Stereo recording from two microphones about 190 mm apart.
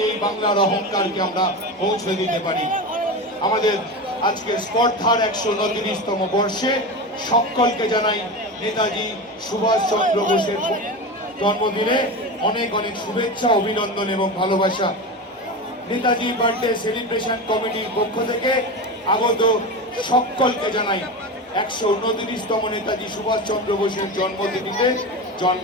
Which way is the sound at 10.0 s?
40° right (ahead or behind).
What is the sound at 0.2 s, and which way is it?
A man's voice, 25° left (ahead or behind).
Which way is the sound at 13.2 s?
25° left (ahead or behind).